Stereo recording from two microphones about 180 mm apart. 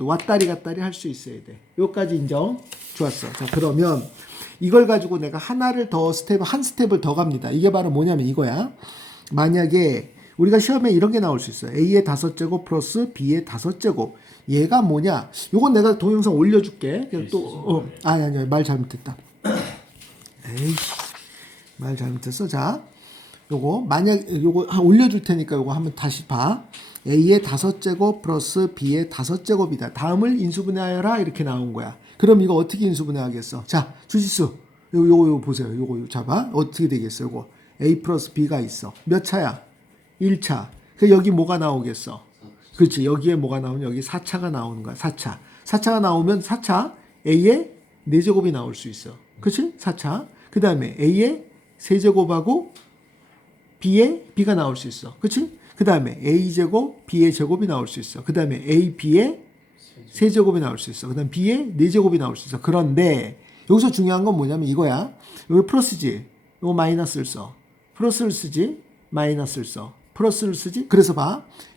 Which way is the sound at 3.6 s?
15° right (ahead or behind).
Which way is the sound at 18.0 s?
25° right (ahead or behind).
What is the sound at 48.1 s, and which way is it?
Speech, 10° right (ahead or behind).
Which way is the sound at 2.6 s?
5° right (ahead or behind).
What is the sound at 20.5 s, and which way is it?
Speech, 10° right (ahead or behind).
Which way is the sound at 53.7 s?
10° right (ahead or behind).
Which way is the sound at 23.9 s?
25° right (ahead or behind).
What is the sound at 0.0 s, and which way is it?
Speech, 10° right (ahead or behind).